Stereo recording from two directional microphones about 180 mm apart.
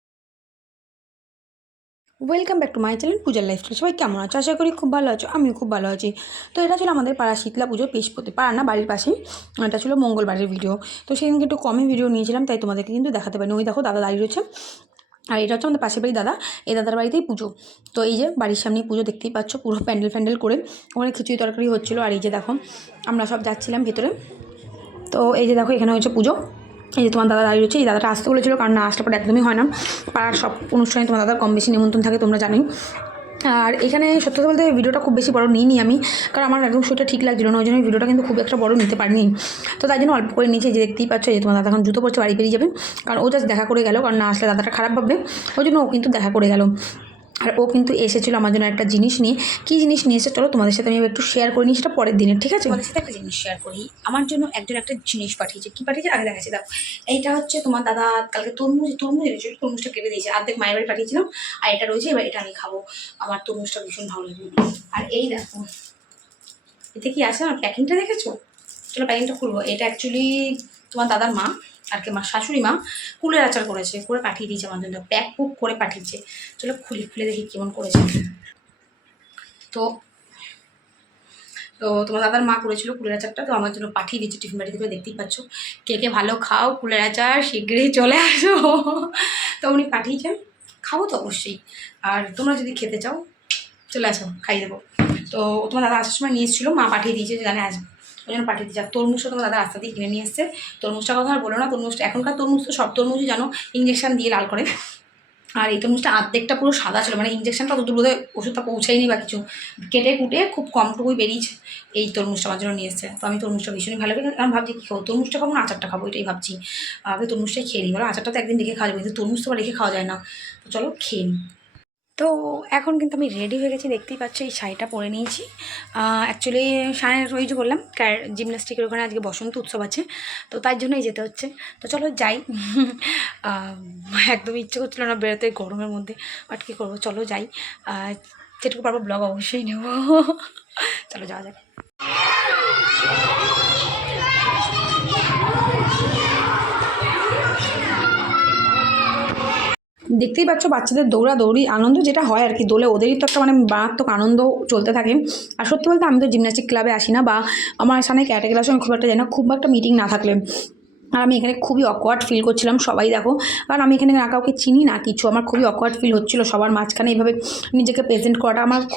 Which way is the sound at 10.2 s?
20° right (ahead or behind).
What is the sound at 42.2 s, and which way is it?
A woman's voice, 15° right (ahead or behind).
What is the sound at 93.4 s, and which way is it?
Finger snapping, centre (ahead or behind).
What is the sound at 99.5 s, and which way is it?
A woman's voice, 5° right (ahead or behind).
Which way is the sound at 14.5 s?
Centre (ahead or behind).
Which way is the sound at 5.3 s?
25° right (ahead or behind).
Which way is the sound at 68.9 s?
Centre (ahead or behind).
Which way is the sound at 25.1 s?
15° right (ahead or behind).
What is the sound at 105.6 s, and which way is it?
Speech, 5° left (ahead or behind).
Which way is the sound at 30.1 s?
10° right (ahead or behind).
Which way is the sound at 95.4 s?
Centre (ahead or behind).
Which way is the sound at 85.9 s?
Centre (ahead or behind).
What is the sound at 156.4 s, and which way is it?
A woman's voice, 15° right (ahead or behind).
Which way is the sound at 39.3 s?
5° right (ahead or behind).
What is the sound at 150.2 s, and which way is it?
A woman's voice, 15° right (ahead or behind).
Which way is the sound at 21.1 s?
20° right (ahead or behind).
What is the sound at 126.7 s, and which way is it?
A woman's voice, 5° left (ahead or behind).